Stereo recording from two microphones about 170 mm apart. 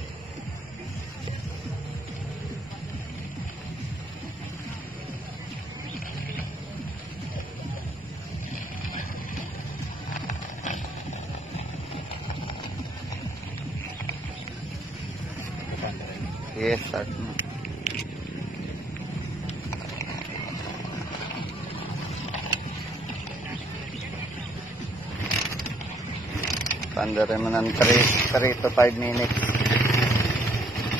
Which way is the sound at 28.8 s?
15° left (ahead or behind).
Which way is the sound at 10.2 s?
45° left (ahead or behind).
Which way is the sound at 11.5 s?
35° left (ahead or behind).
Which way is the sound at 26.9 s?
Centre (ahead or behind).